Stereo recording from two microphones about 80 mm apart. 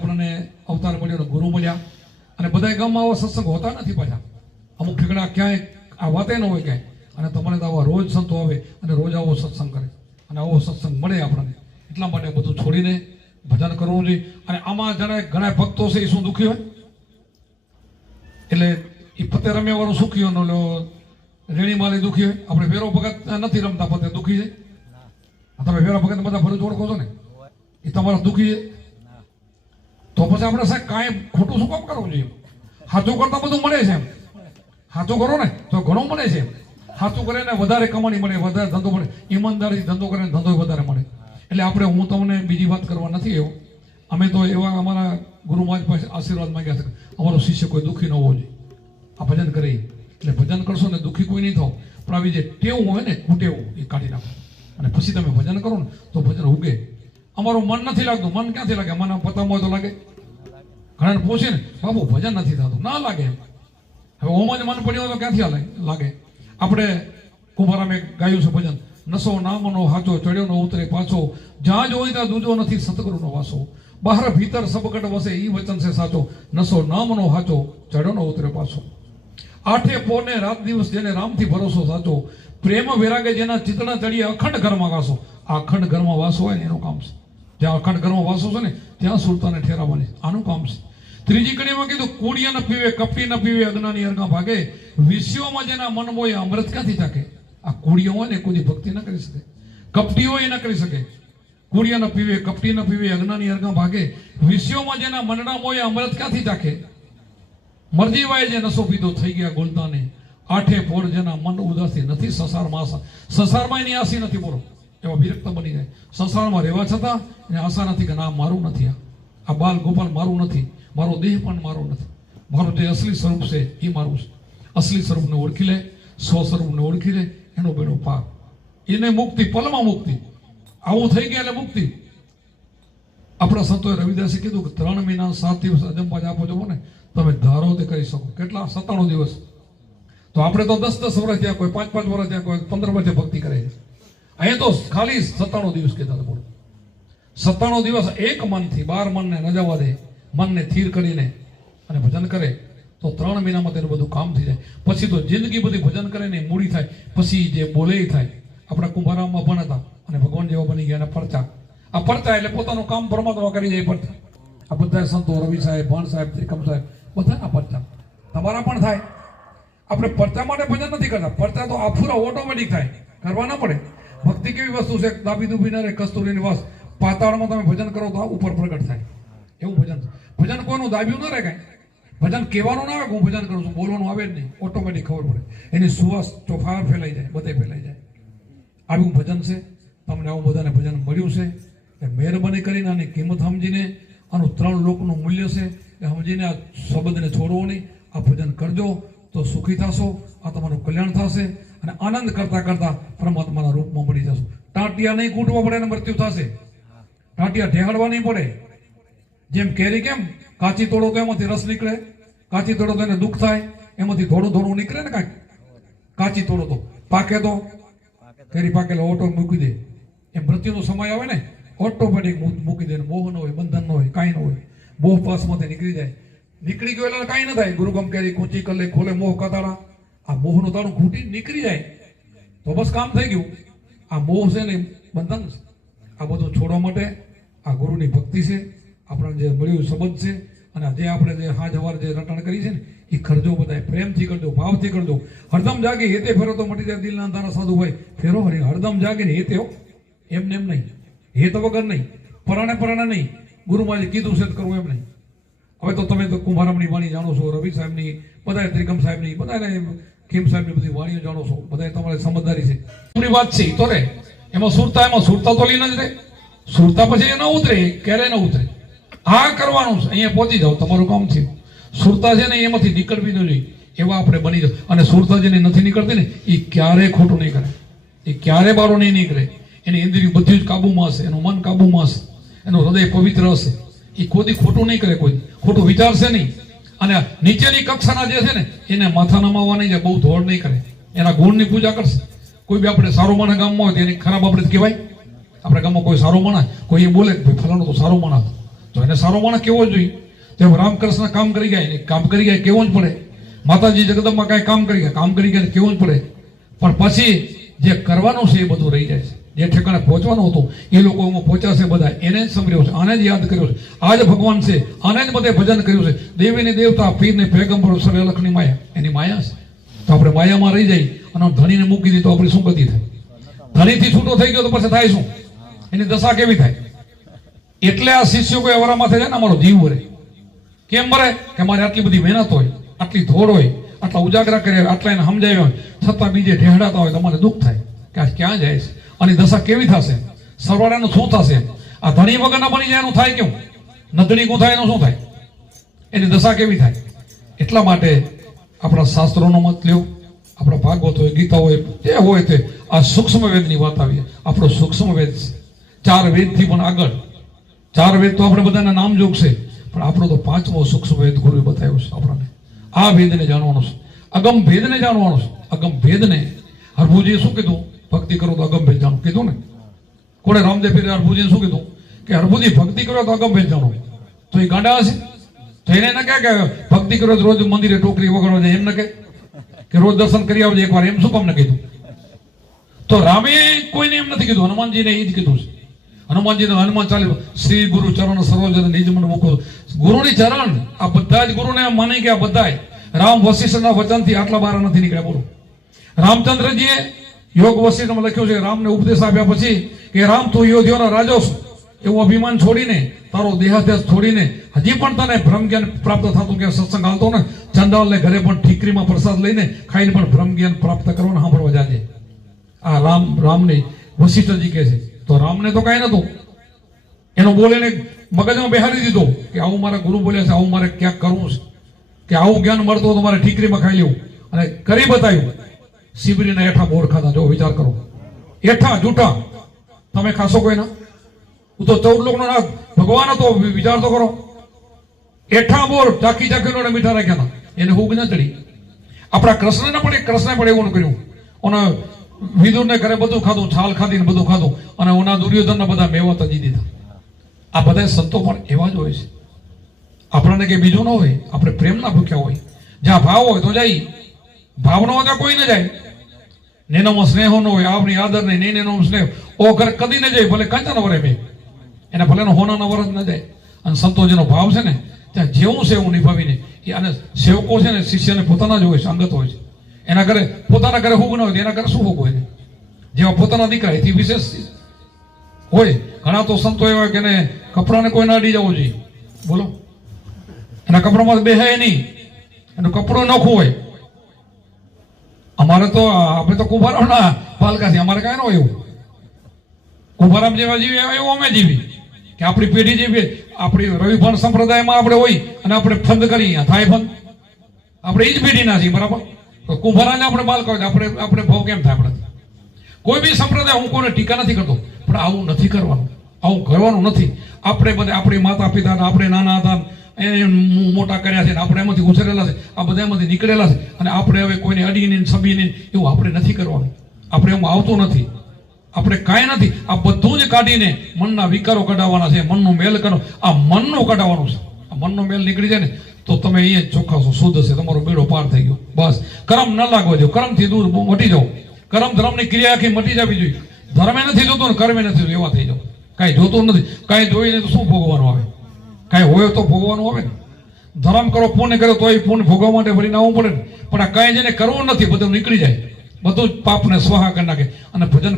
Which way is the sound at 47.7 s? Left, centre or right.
Centre.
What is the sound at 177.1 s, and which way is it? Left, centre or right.
Speech, centre.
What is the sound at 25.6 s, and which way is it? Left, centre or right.
A man's voice, centre.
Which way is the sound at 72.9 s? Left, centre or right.
Centre.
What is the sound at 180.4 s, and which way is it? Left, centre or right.
A man's voice, centre.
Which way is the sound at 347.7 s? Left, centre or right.
Centre.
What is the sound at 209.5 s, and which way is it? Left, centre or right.
A man's voice, right.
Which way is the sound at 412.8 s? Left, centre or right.
Centre.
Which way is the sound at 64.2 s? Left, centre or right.
Centre.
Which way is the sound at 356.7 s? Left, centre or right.
Right.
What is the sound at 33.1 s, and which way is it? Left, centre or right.
A man's voice, centre.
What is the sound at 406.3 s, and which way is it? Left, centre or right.
A man's voice, centre.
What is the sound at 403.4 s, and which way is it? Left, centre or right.
A man's voice, centre.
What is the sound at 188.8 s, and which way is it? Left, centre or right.
Speech, right.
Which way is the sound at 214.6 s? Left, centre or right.
Right.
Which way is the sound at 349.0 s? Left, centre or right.
Centre.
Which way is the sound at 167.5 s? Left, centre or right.
Right.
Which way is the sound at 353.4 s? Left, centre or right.
Centre.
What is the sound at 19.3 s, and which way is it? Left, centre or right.
A man's voice, right.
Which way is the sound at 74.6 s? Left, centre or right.
Centre.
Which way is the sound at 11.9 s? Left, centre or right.
Right.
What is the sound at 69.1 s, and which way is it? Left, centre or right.
A man's voice, centre.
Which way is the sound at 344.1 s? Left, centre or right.
Right.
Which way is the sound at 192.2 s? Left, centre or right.
Right.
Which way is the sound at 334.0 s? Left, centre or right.
Right.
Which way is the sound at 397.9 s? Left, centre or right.
Centre.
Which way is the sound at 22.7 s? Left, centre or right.
Centre.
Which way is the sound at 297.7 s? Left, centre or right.
Centre.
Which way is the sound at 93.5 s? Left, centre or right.
Centre.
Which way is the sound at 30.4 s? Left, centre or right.
Centre.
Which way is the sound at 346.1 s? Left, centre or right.
Centre.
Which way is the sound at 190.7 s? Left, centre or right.
Right.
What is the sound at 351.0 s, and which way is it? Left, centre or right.
A man's voice, right.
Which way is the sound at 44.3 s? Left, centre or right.
Centre.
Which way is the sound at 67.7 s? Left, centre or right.
Centre.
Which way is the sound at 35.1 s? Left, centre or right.
Centre.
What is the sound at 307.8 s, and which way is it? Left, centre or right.
Speech, right.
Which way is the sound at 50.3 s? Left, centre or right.
Centre.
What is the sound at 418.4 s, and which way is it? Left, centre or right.
A man's voice, centre.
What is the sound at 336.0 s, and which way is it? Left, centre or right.
A man's voice, right.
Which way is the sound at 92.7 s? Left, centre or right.
Right.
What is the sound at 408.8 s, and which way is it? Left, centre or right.
A man's voice, centre.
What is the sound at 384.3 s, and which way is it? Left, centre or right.
A man's voice, right.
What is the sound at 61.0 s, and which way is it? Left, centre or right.
A man's voice, centre.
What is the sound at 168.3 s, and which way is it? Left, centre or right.
Speech, right.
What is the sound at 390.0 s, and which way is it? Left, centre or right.
A man's voice, right.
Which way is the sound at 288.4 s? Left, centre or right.
Right.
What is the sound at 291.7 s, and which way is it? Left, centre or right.
A man's voice, right.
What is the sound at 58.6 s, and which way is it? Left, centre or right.
A man's voice, centre.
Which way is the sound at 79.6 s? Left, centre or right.
Centre.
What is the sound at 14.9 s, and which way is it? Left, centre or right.
A man's voice, right.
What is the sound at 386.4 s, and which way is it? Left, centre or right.
A man's voice, right.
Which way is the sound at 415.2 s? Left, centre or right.
Centre.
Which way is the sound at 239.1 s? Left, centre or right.
Right.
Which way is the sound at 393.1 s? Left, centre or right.
Right.